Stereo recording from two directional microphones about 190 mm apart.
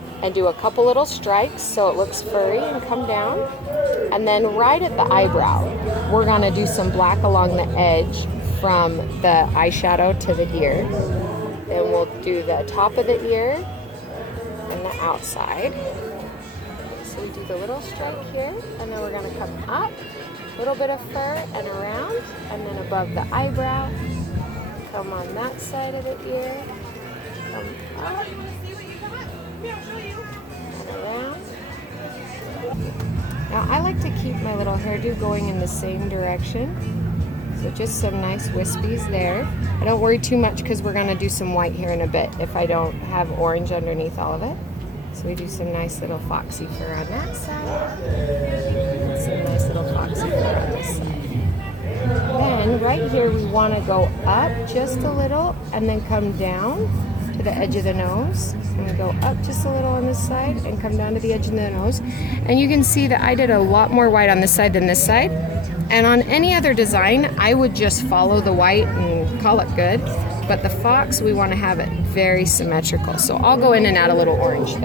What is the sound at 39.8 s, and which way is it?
Speech, 40° left (ahead or behind).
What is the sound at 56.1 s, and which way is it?
Speech, 40° left (ahead or behind).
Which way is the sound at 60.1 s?
40° left (ahead or behind).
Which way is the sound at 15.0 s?
40° left (ahead or behind).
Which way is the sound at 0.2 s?
30° left (ahead or behind).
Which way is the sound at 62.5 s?
55° left (ahead or behind).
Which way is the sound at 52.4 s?
35° left (ahead or behind).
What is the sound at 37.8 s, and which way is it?
Speech, 35° left (ahead or behind).